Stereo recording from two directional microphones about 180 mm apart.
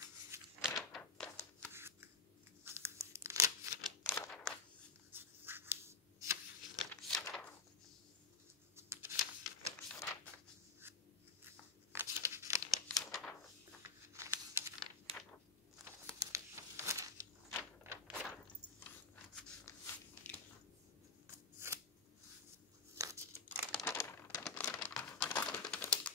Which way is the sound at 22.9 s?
20° right (ahead or behind).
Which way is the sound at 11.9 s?
15° right (ahead or behind).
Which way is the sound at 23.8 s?
15° left (ahead or behind).